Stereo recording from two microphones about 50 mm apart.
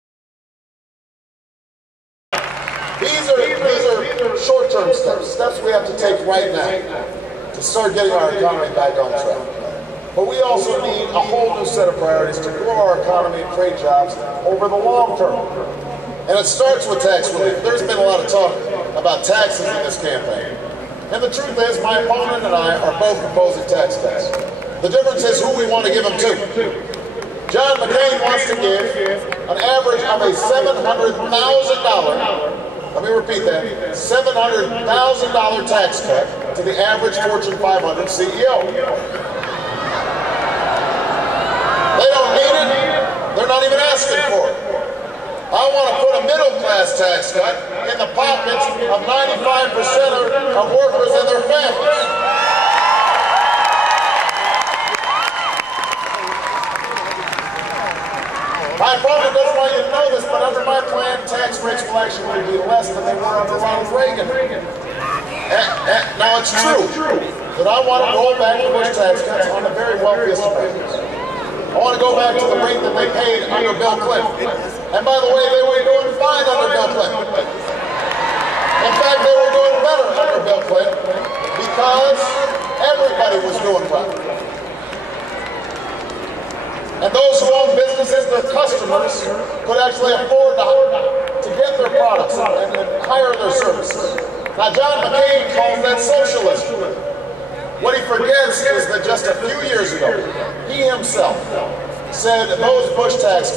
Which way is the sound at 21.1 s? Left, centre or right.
Right.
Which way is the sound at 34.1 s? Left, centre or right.
Right.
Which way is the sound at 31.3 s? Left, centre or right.
Right.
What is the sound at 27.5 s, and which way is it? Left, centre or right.
A man's voice, right.